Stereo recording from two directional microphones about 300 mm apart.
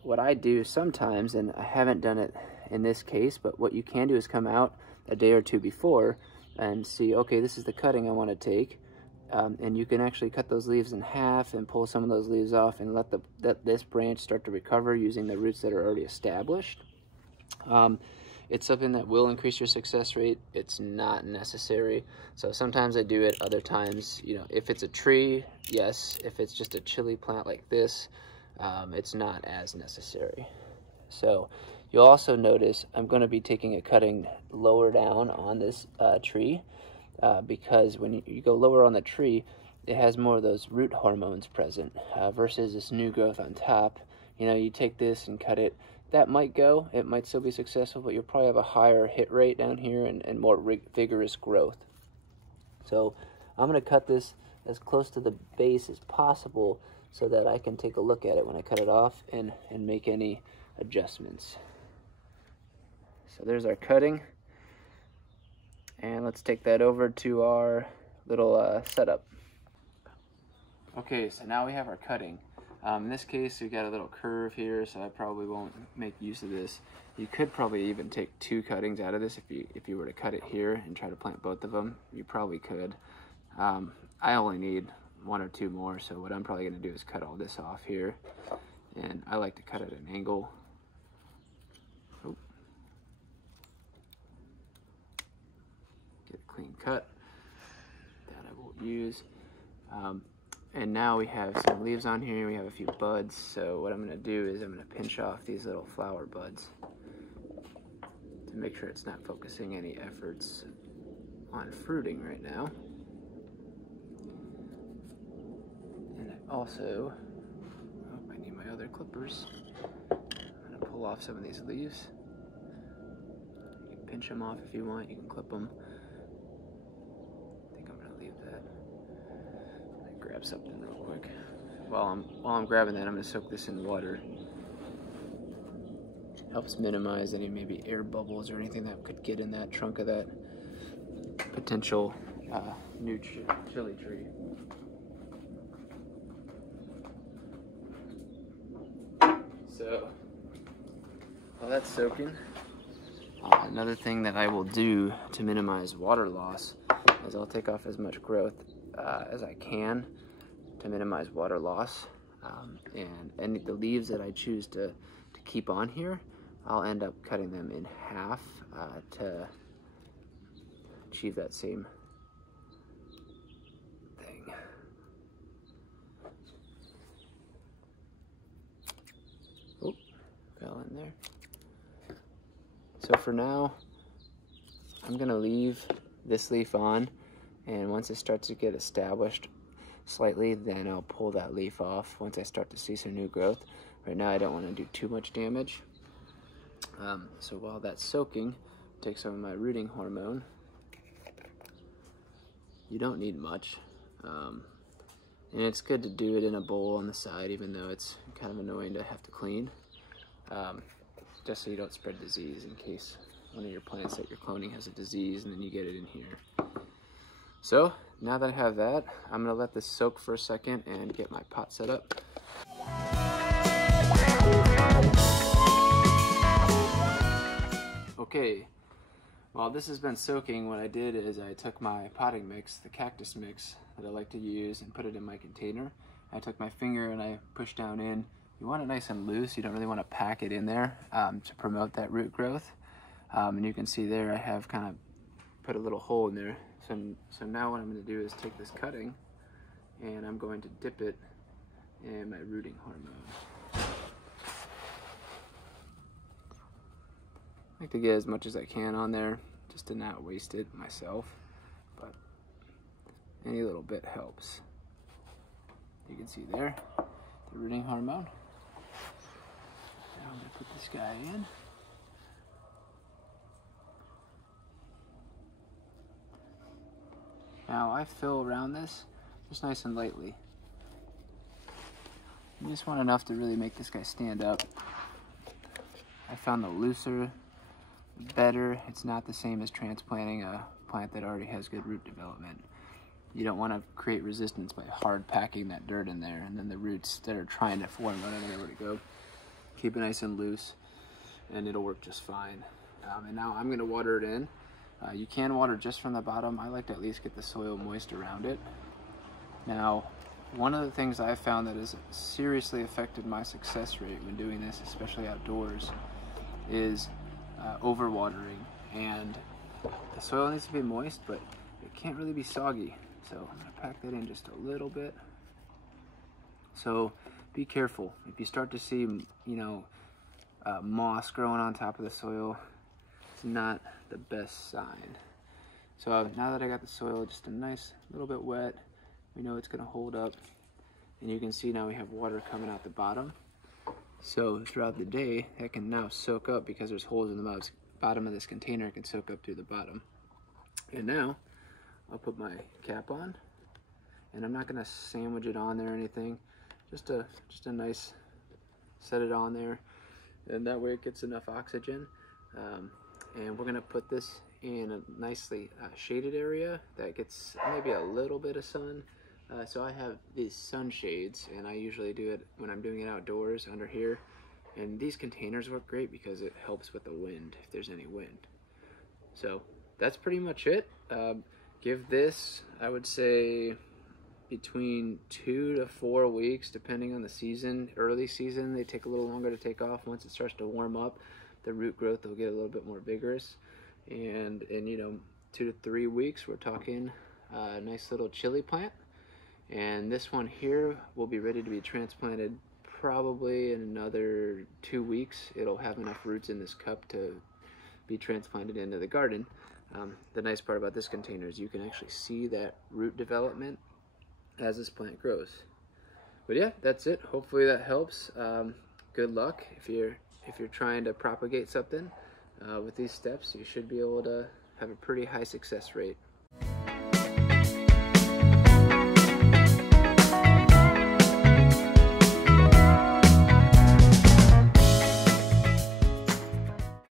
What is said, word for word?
What I do sometimes, and I haven't done it in this case, but what you can do is come out a day or two before and see, okay, this is the cutting I want to take. Um, and you can actually cut those leaves in half and pull some of those leaves off and let, the, let this branch start to recover using the roots that are already established. Um, it's something that will increase your success rate. It's not necessary. So sometimes I do it, other times, you know, if it's a tree, yes. If it's just a chili plant like this, um, it's not as necessary. So you'll also notice I'm going to be taking a cutting lower down on this uh, tree. Uh, because when you, you go lower on the tree, it has more of those root hormones present uh, versus this new growth on top. You know, you take this and cut it, that might go, it might still be successful, but you'll probably have a higher hit rate down here and, and more vigorous growth. So I'm going to cut this as close to the base as possible so that I can take a look at it when I cut it off and, and make any adjustments. So there's our cutting. And let's take that over to our little uh, setup. Okay, so now we have our cutting. Um, in this case, we've got a little curve here, so I probably won't make use of this. You could probably even take two cuttings out of this if you if you were to cut it here and try to plant both of them. You probably could. Um, I only need one or two more, so what I'm probably going to do is cut all this off here. And I like to cut at an angle. Oh. Get a clean cut that I won't use. Um, and now we have some leaves on here, we have a few buds, so what I'm going to do is I'm going to pinch off these little flower buds to make sure it's not focusing any efforts on fruiting right now. And I also, oh, I need my other clippers. I'm going to pull off some of these leaves. You can pinch them off if you want, you can clip them. Grab something real quick. While I'm while I'm grabbing that, I'm going to soak this in water. Helps minimize any maybe air bubbles or anything that could get in that trunk of that potential uh, new ch chili tree. So while that's soaking, uh, another thing that I will do to minimize water loss is I'll take off as much growth Uh, as I can to minimize water loss, um, and any the leaves that I choose to, to keep on here, I'll end up cutting them in half uh, to achieve that same thing. Oh, fell in there. So for now, I'm gonna leave this leaf on. And once it starts to get established slightly, then I'll pull that leaf off once I start to see some new growth. Right now I don't want to do too much damage. Um, so while that's soaking, take some of my rooting hormone. You don't need much. Um, and it's good to do it in a bowl on the side, even though it's kind of annoying to have to clean. Um, just so you don't spread disease in case one of your plants that you're cloning has a disease and then you get it in here. So now that I have that, I'm gonna let this soak for a second and get my pot set up. Okay, While this has been soaking, what I did is I took my potting mix, the cactus mix that I like to use, and put it in my container. I took my finger and I pushed down in. You want it nice and loose. You don't really want to pack it in there um, to promote that root growth. Um, and you can see there I have kind of put a little hole in there. So, so now what I'm going to do is take this cutting and I'm going to dip it in my rooting hormone. I like to get as much as I can on there just to not waste it myself, but any little bit helps. You can see there the rooting hormone. Now I'm going to put this guy in. Now I fill around this just nice and lightly. You just want enough to really make this guy stand up. I found the looser better. It's not the same as transplanting a plant that already has good root development. You don't want to create resistance by hard packing that dirt in there, and then the roots that are trying to form don't know where to go. Keep it nice and loose and it'll work just fine. Um, and now I'm going to water it in. Uh, you can water just from the bottom. I like to at least get the soil moist around it. Now, one of the things I've found that has seriously affected my success rate when doing this, especially outdoors, is uh, overwatering. And the soil needs to be moist, but it can't really be soggy. So I'm going to pack that in just a little bit. So be careful. If you start to see, you know, uh, moss growing on top of the soil, it's not the best sign. So uh, now that I got the soil just a nice little bit wet, we know it's going to hold up. And you can see now we have water coming out the bottom. So throughout the day, that can now soak up because there's holes in the bottom of this container. It can soak up through the bottom. And now I'll put my cap on, and I'm not going to sandwich it on there or anything. Just a just a nice set it on there, and that way it gets enough oxygen. Um, and we're going to put this in a nicely uh, shaded area that gets maybe a little bit of sun. Uh, so I have these sunshades, and I usually do it when I'm doing it outdoors under here. And these containers work great because it helps with the wind if there's any wind. So that's pretty much it. Um, give this, I would say, between two to four weeks, depending on the season. Early season, they take a little longer to take off. Once it starts to warm up, the root growth will get a little bit more vigorous. And in, you know, two to three weeks, we're talking a nice little chili plant. And this one here will be ready to be transplanted probably in another two weeks. It'll have enough roots in this cup to be transplanted into the garden. Um, the nice part about this container is you can actually see that root development as this plant grows. But yeah, that's it. Hopefully that helps. Um, good luck if you're if you're trying to propagate something uh, with these steps. You should be able to have a pretty high success rate.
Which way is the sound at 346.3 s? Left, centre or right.
Left.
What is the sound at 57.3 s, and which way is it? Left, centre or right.
Speech, centre.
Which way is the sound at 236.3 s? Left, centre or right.
Centre.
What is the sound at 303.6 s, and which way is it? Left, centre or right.
Speech, centre.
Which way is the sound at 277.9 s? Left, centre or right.
Left.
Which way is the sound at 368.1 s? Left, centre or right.
Left.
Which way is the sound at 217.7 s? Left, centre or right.
Centre.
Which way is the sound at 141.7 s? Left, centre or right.
Centre.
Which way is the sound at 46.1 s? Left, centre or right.
Centre.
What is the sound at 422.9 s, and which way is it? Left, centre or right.
Speech, centre.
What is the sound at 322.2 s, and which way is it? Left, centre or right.
Speech, centre.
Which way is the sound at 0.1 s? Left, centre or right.
Centre.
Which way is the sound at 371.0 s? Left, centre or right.
Left.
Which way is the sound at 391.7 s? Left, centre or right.
Left.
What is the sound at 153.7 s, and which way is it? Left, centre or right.
Speech, centre.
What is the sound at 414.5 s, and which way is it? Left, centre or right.
Speech, centre.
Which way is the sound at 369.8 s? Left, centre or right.
Centre.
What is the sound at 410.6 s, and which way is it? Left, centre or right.
Speech, centre.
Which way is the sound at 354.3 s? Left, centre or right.
Centre.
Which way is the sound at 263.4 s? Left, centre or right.
Centre.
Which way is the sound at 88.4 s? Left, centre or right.
Left.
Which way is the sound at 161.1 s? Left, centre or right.
Centre.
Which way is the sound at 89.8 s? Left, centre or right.
Centre.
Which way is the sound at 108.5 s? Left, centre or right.
Centre.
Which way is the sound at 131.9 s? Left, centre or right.
Centre.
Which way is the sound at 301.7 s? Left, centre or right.
Left.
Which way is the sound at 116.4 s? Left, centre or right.
Centre.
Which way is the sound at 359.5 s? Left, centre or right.
Centre.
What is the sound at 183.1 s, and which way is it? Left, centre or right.
Speech, centre.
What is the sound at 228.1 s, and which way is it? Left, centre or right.
Music, centre.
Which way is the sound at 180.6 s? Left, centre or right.
Centre.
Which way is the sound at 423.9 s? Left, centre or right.
Left.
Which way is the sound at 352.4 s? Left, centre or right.
Centre.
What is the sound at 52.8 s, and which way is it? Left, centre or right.
Speech, centre.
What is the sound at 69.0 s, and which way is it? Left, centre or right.
Speech, centre.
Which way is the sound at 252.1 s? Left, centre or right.
Centre.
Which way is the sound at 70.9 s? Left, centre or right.
Centre.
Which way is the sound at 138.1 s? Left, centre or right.
Centre.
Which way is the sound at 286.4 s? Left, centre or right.
Centre.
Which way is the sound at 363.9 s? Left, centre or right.
Left.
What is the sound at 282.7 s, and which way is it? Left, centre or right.
Speech, centre.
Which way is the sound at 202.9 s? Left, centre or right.
Centre.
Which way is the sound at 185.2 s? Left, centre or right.
Centre.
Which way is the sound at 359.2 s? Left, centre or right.
Left.